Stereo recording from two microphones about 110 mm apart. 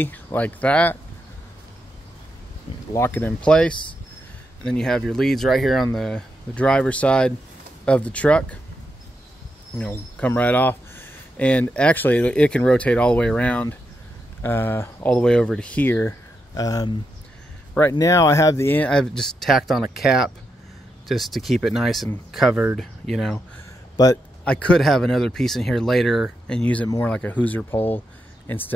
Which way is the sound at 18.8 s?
5° left (ahead or behind).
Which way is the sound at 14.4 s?
20° left (ahead or behind).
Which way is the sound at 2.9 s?
20° left (ahead or behind).